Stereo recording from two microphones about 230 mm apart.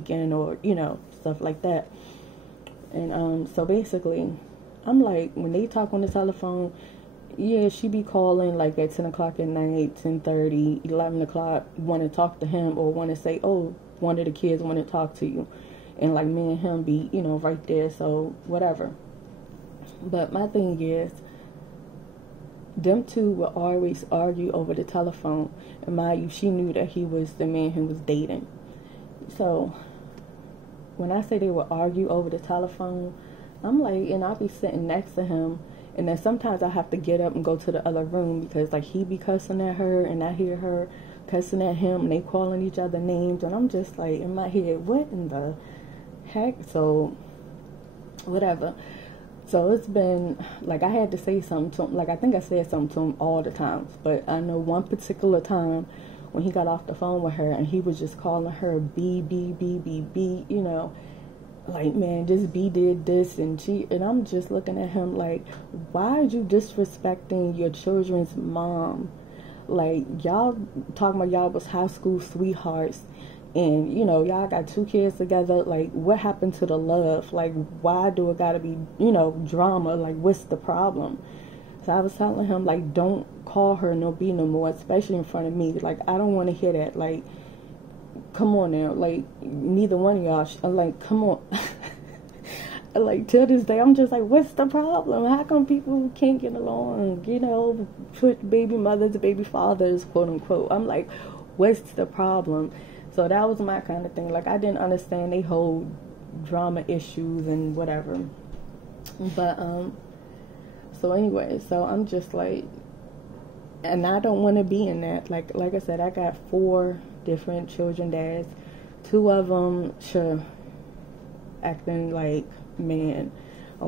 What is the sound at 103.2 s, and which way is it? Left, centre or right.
A woman's voice, left.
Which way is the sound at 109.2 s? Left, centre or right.
Left.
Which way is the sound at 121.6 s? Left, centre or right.
Left.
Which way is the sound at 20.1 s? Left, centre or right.
Left.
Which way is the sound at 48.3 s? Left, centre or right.
Left.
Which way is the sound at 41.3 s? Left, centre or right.
Left.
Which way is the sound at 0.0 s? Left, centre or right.
Left.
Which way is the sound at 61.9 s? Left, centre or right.
Left.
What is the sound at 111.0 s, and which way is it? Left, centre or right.
A woman's voice, left.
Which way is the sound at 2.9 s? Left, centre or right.
Left.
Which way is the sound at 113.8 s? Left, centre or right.
Left.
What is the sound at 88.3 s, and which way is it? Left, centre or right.
A woman's voice, left.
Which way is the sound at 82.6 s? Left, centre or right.
Left.